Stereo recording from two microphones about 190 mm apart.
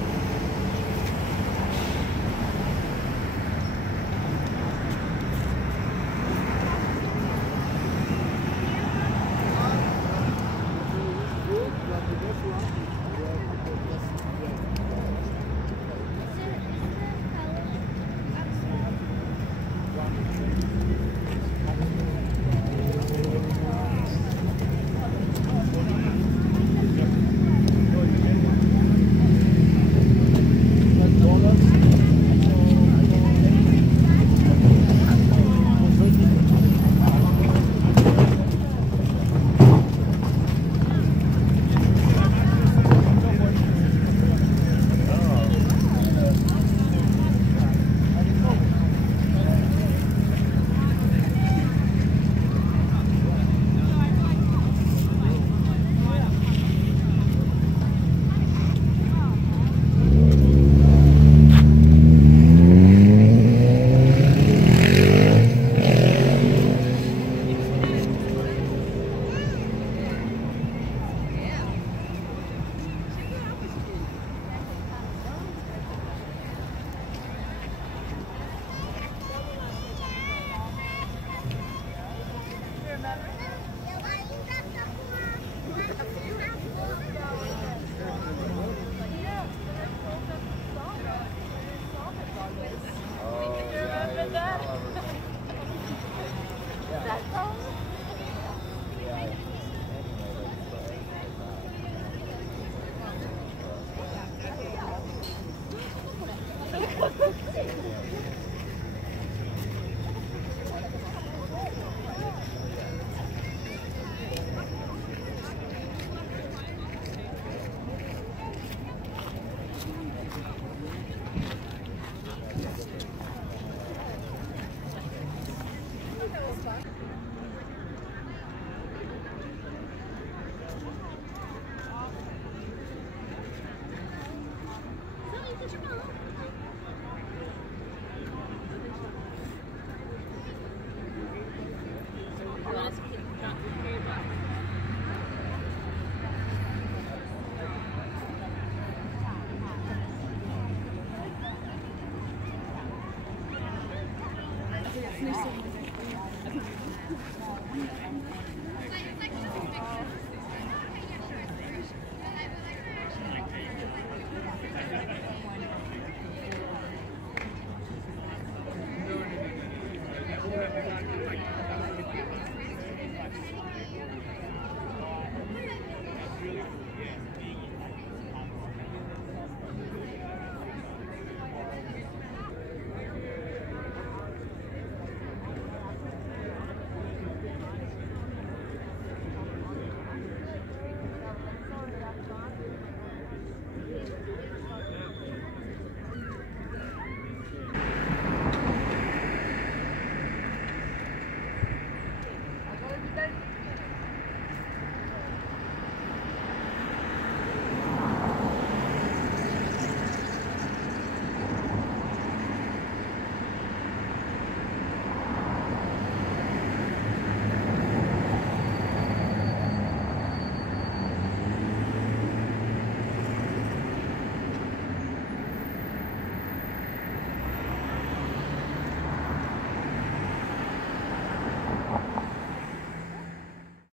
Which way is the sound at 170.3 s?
60° right (ahead or behind).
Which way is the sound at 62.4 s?
50° right (ahead or behind).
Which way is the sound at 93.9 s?
Centre (ahead or behind).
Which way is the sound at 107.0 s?
40° right (ahead or behind).